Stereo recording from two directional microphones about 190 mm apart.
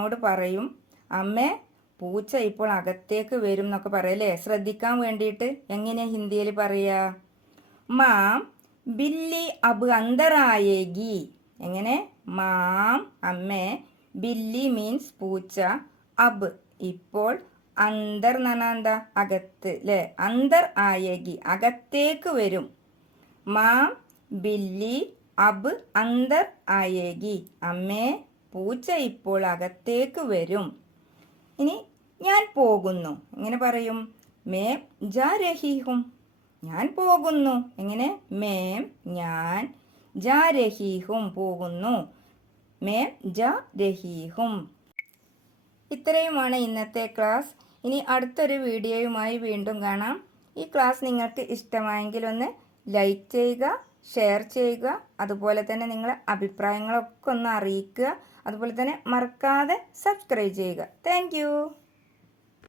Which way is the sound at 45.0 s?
5° right (ahead or behind).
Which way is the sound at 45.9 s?
20° right (ahead or behind).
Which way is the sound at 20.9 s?
30° right (ahead or behind).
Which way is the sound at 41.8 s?
30° right (ahead or behind).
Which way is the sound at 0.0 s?
30° right (ahead or behind).